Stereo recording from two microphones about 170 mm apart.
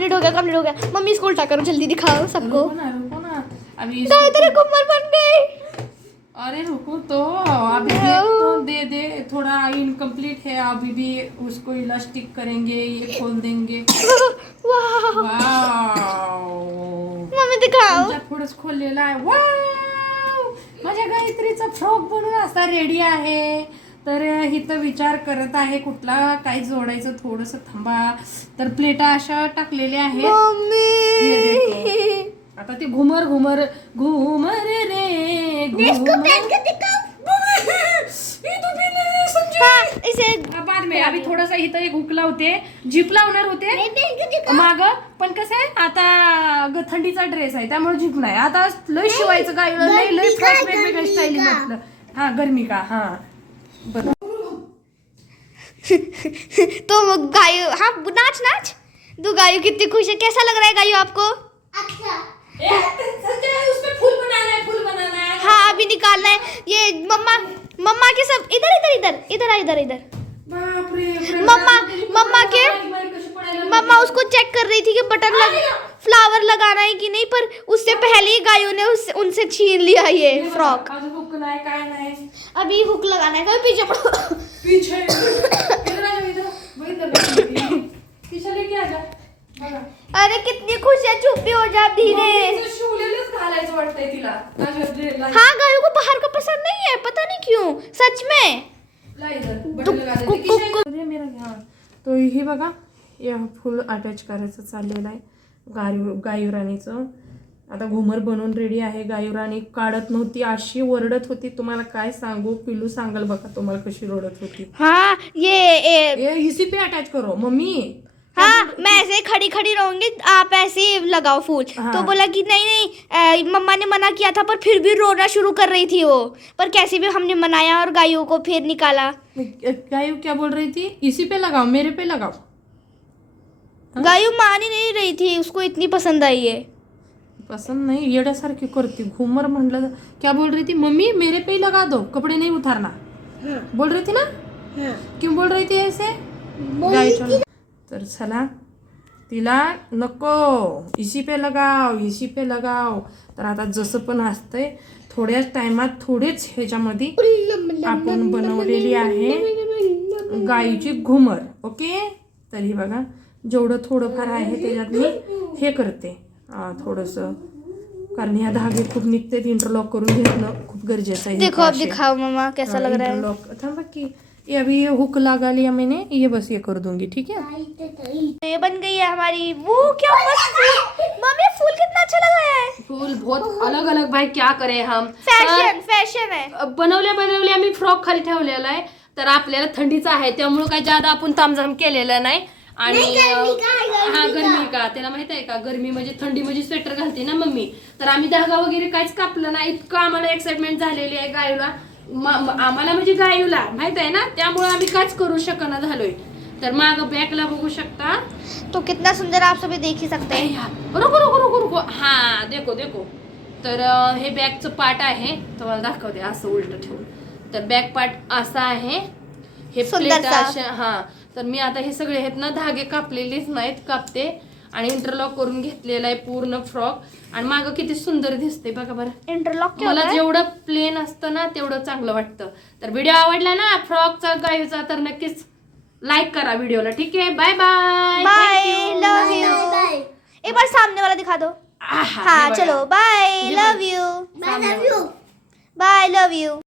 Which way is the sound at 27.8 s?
40° right (ahead or behind).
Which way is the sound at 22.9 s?
25° right (ahead or behind).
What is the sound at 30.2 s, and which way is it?
Female singing, 20° right (ahead or behind).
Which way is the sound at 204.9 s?
5° right (ahead or behind).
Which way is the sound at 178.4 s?
Centre (ahead or behind).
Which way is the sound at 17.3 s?
5° right (ahead or behind).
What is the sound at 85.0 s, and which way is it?
Cough, 20° right (ahead or behind).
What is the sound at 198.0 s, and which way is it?
A woman's voice, 20° left (ahead or behind).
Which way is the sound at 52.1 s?
10° right (ahead or behind).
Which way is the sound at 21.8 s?
40° right (ahead or behind).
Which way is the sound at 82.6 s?
30° right (ahead or behind).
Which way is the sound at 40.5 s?
65° right (ahead or behind).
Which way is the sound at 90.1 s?
5° right (ahead or behind).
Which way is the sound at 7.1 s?
30° right (ahead or behind).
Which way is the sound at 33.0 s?
25° right (ahead or behind).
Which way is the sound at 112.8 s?
15° right (ahead or behind).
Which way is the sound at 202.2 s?
15° left (ahead or behind).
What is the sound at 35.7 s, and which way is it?
A woman's voice, 45° right (ahead or behind).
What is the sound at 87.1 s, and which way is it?
Cough, centre (ahead or behind).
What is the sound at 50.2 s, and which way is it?
A child's voice, 75° right (ahead or behind).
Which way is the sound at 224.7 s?
5° right (ahead or behind).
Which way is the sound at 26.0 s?
40° right (ahead or behind).